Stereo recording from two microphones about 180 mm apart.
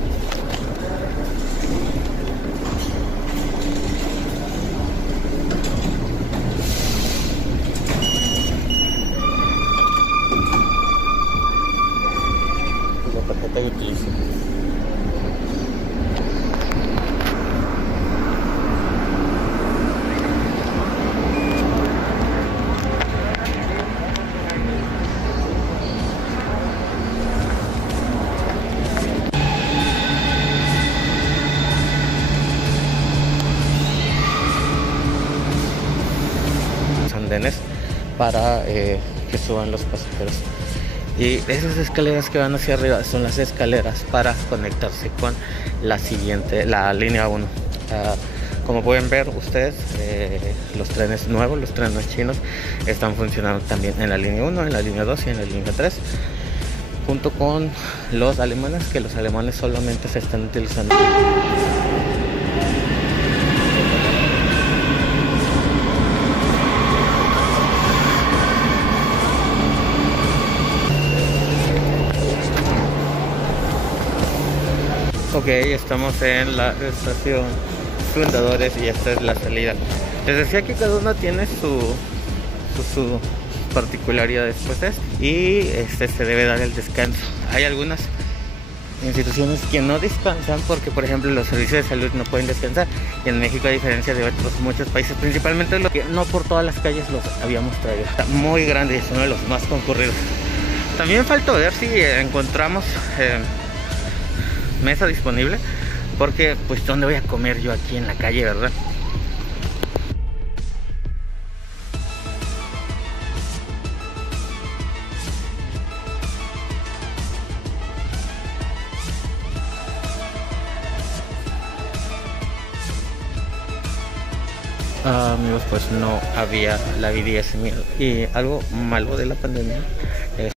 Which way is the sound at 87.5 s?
Centre (ahead or behind).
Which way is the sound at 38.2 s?
10° right (ahead or behind).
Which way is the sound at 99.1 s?
20° left (ahead or behind).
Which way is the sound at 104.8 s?
5° left (ahead or behind).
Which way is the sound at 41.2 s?
5° left (ahead or behind).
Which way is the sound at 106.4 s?
20° left (ahead or behind).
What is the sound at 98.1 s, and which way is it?
Speech, 10° left (ahead or behind).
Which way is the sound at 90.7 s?
Centre (ahead or behind).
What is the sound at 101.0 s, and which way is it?
Speech, 5° right (ahead or behind).